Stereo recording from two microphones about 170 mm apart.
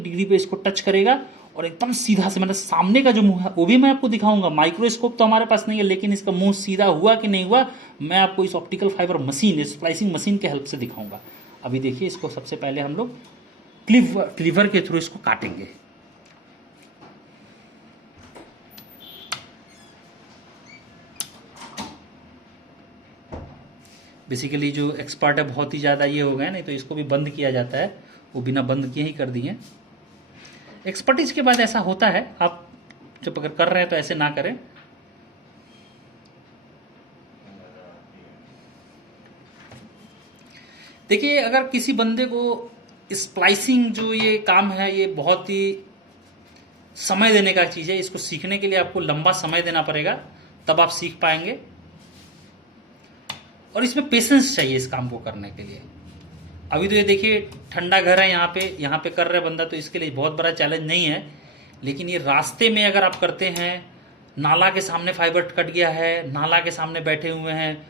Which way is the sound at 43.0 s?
90° right.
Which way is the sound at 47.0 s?
85° right.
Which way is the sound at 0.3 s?
40° right (ahead or behind).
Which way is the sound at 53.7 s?
90° right.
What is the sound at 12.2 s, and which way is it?
Speech, 45° right (ahead or behind).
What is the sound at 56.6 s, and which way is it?
A man's voice, 90° right.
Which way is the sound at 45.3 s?
90° right.